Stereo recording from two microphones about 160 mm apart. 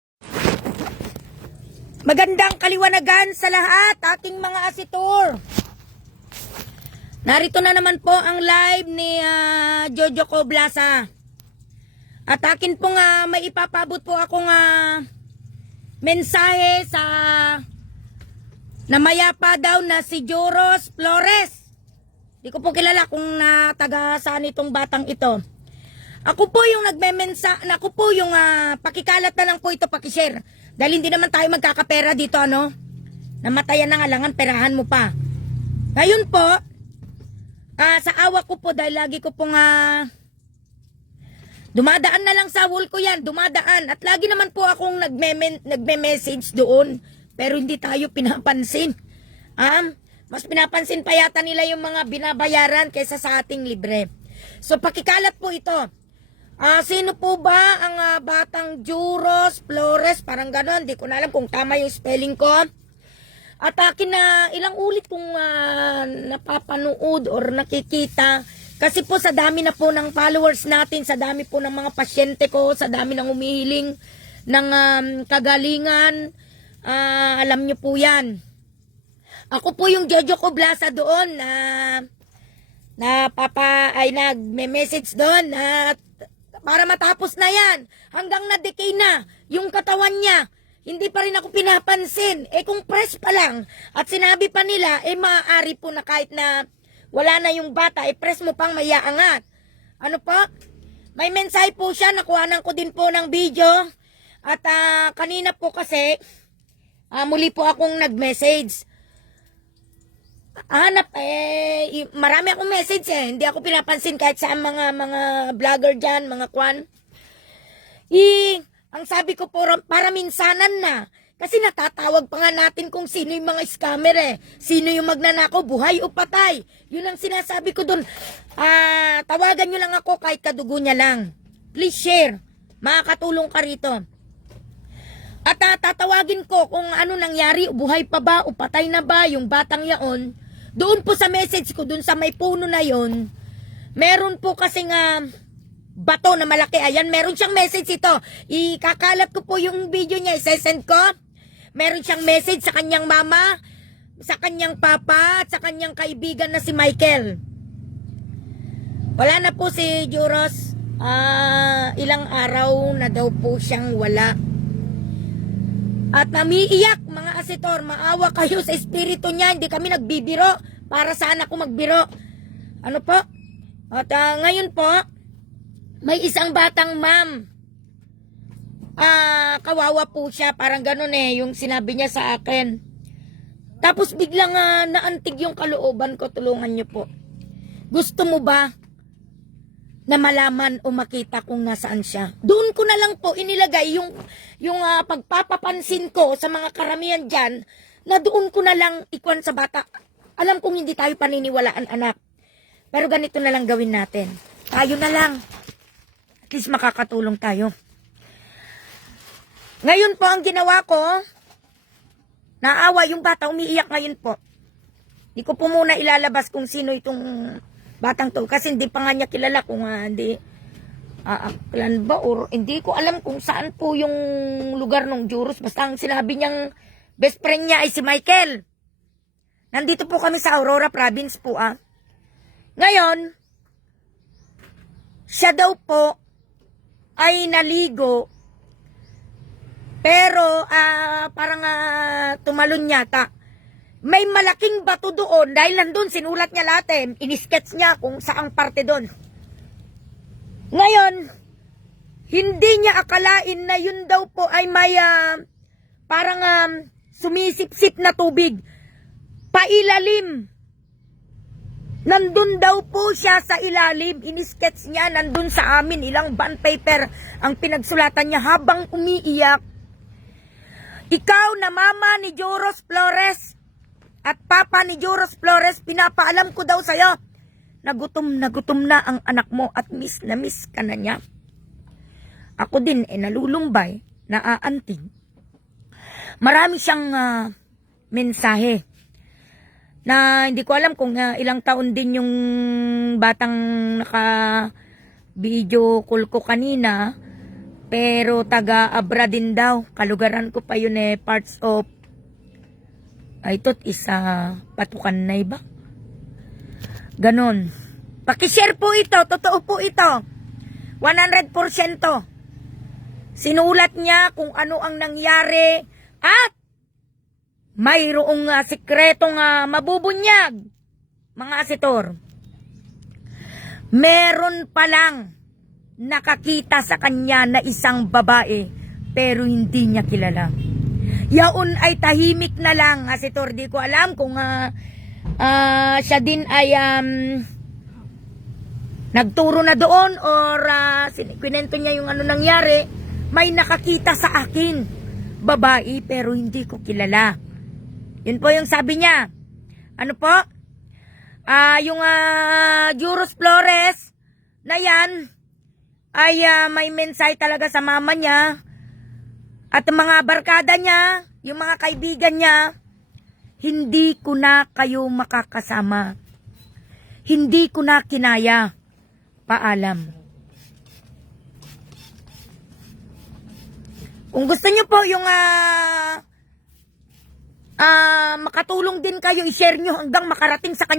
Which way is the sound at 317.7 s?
15° left (ahead or behind).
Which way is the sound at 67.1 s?
70° left (ahead or behind).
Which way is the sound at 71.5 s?
60° left (ahead or behind).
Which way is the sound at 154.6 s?
30° left (ahead or behind).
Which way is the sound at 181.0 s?
55° left (ahead or behind).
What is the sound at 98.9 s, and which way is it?
Speech, 55° left (ahead or behind).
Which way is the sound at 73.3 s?
70° left (ahead or behind).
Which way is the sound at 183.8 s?
25° left (ahead or behind).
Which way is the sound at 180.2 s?
25° left (ahead or behind).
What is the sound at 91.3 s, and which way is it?
Speech, 55° left (ahead or behind).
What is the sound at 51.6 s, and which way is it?
A woman's voice, 55° left (ahead or behind).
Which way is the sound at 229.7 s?
15° left (ahead or behind).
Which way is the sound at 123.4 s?
60° left (ahead or behind).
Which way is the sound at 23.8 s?
45° left (ahead or behind).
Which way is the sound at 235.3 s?
15° left (ahead or behind).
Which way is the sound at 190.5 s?
30° left (ahead or behind).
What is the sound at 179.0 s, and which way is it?
Speech, 25° left (ahead or behind).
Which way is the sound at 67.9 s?
60° left (ahead or behind).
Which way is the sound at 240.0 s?
15° left (ahead or behind).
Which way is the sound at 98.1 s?
25° left (ahead or behind).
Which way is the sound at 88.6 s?
55° left (ahead or behind).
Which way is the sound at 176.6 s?
30° left (ahead or behind).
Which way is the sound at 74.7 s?
55° left (ahead or behind).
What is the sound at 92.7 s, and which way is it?
Speech, 35° left (ahead or behind).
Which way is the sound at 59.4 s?
45° left (ahead or behind).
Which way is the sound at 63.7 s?
60° left (ahead or behind).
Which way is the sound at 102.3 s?
50° left (ahead or behind).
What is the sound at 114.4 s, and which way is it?
Speech, 25° left (ahead or behind).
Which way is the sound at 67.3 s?
50° left (ahead or behind).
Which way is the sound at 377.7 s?
15° left (ahead or behind).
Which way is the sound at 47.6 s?
55° left (ahead or behind).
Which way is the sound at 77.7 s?
60° left (ahead or behind).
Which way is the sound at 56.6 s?
45° left (ahead or behind).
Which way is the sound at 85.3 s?
60° left (ahead or behind).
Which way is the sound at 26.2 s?
55° left (ahead or behind).